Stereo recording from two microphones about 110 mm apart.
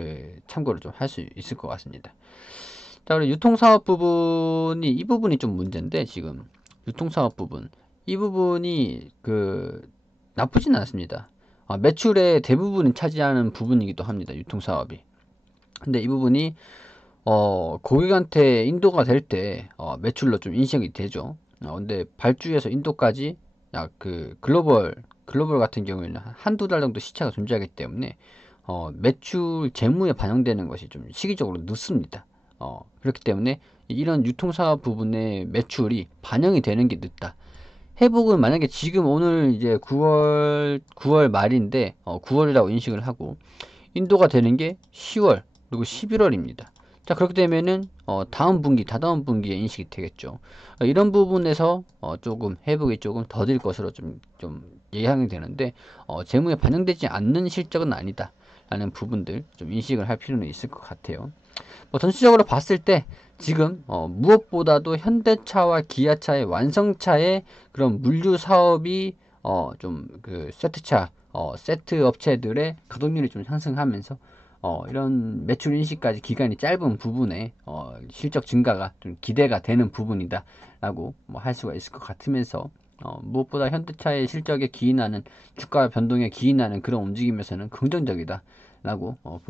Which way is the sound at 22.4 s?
10° left (ahead or behind).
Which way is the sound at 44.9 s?
Centre (ahead or behind).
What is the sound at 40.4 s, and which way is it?
Speech, centre (ahead or behind).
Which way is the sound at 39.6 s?
20° left (ahead or behind).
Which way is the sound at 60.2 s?
15° left (ahead or behind).